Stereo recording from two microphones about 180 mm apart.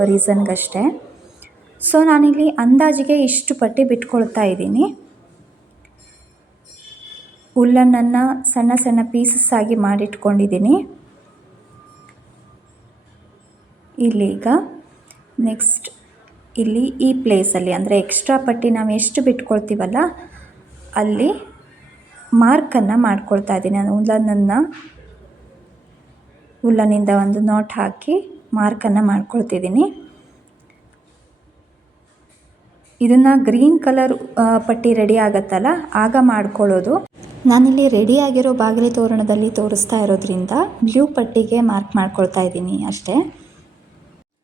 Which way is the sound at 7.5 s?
10° right (ahead or behind).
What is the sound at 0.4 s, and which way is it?
A woman's voice, 10° right (ahead or behind).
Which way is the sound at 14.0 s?
10° right (ahead or behind).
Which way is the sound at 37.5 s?
20° right (ahead or behind).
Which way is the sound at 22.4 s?
10° right (ahead or behind).